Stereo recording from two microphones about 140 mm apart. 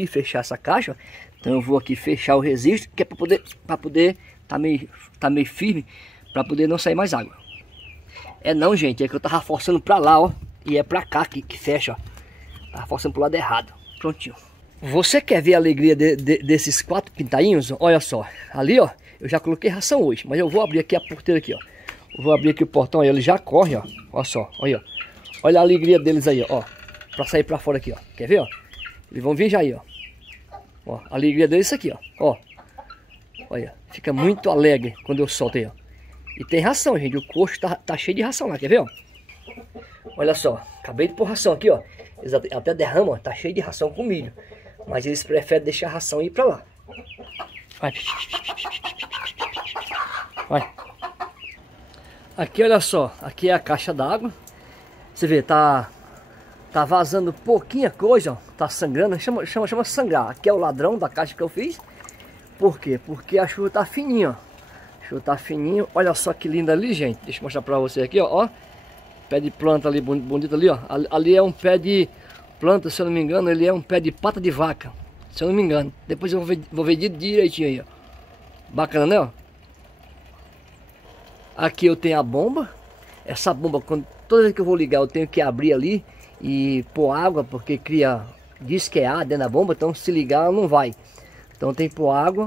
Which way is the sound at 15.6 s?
20° right (ahead or behind).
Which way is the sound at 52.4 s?
Centre (ahead or behind).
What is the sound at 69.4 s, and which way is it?
Speech, 5° right (ahead or behind).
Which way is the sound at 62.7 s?
25° right (ahead or behind).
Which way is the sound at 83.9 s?
Centre (ahead or behind).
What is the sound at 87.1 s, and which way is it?
Speech, 5° right (ahead or behind).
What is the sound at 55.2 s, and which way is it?
Speech, 25° right (ahead or behind).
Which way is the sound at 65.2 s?
10° right (ahead or behind).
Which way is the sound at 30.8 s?
Centre (ahead or behind).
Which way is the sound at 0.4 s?
Centre (ahead or behind).